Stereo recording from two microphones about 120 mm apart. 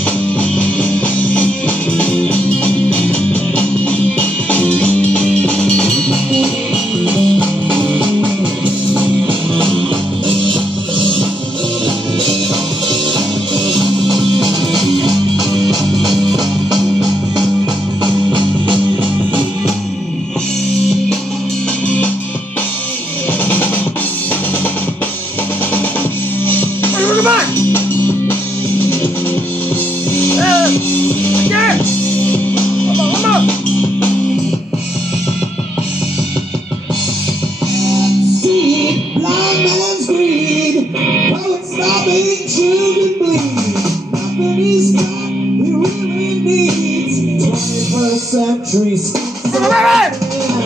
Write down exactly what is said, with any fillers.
Children bleed, nothing is got, he really needs twenty-first century.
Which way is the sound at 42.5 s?
25° right (ahead or behind).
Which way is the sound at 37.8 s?
30° right (ahead or behind).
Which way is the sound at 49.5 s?
Centre (ahead or behind).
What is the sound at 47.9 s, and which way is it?
Music, 30° right (ahead or behind).